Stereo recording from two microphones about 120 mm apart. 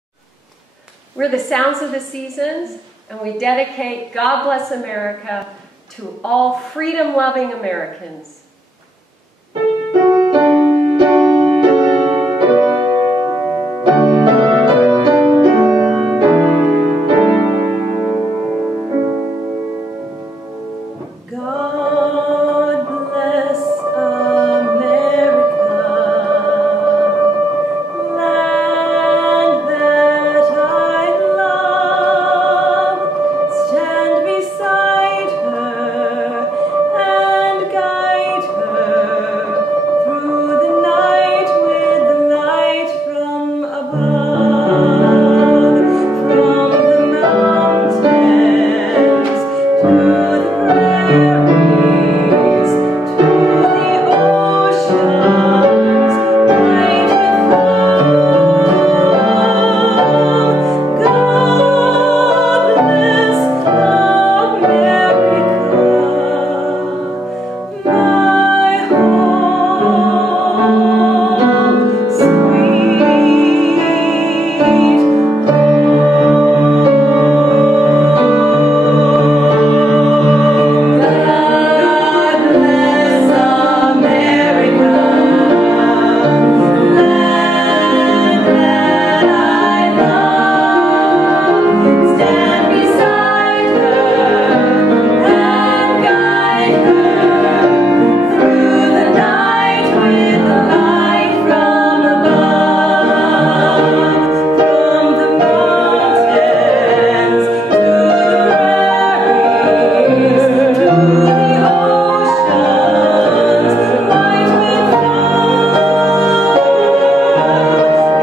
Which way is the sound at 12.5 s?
25° right (ahead or behind).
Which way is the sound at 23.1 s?
Centre (ahead or behind).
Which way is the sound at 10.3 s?
10° right (ahead or behind).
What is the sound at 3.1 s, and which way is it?
A woman's voice, 5° left (ahead or behind).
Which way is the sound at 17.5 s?
10° right (ahead or behind).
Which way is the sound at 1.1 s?
5° left (ahead or behind).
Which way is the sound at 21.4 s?
Centre (ahead or behind).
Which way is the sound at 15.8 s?
Centre (ahead or behind).